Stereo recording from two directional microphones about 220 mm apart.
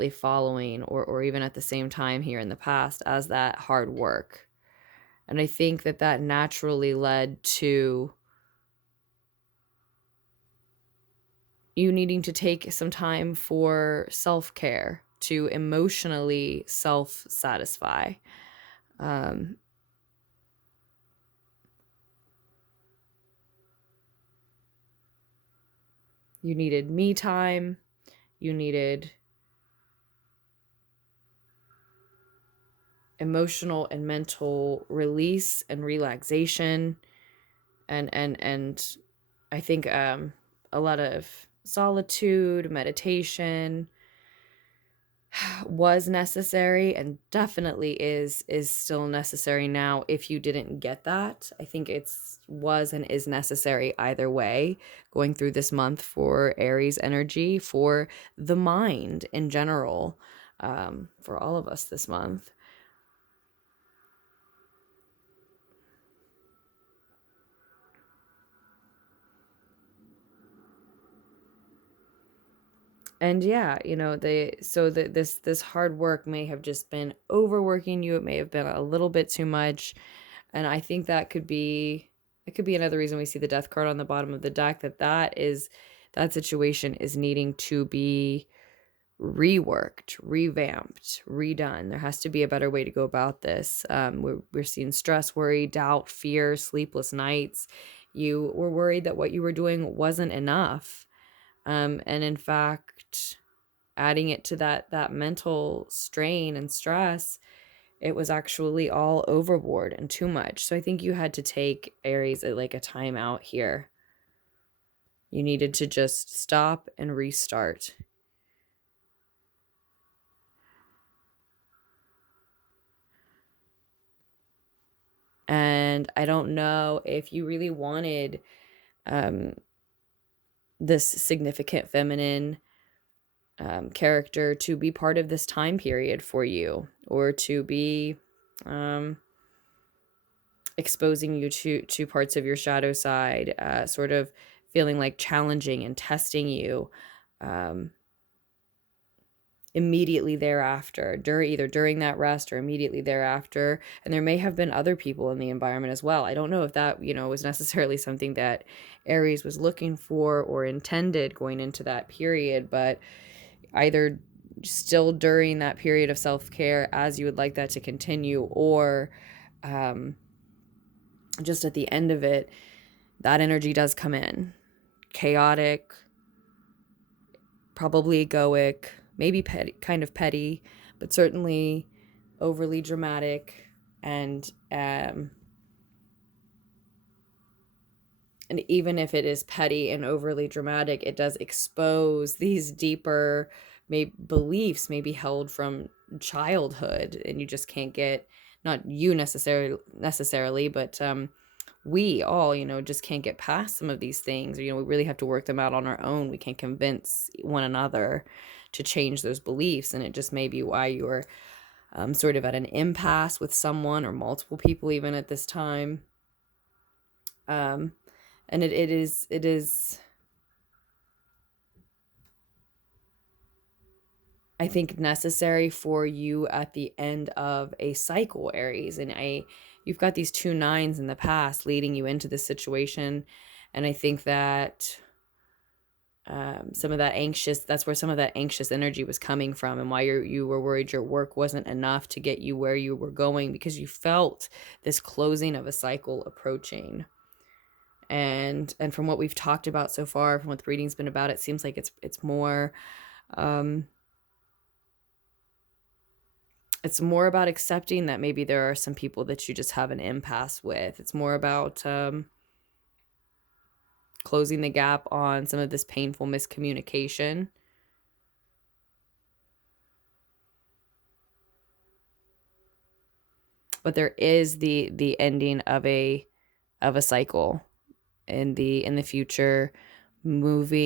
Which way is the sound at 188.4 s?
30° right (ahead or behind).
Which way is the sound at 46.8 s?
40° right (ahead or behind).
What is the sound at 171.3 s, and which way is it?
Speech, 30° right (ahead or behind).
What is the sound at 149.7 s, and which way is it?
Speech, 30° right (ahead or behind).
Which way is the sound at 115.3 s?
35° right (ahead or behind).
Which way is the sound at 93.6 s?
40° right (ahead or behind).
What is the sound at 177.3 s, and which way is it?
Speech, 45° right (ahead or behind).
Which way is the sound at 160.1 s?
15° right (ahead or behind).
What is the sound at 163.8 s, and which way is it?
Speech, 45° right (ahead or behind).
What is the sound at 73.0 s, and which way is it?
Speech, 45° right (ahead or behind).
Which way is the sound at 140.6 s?
35° right (ahead or behind).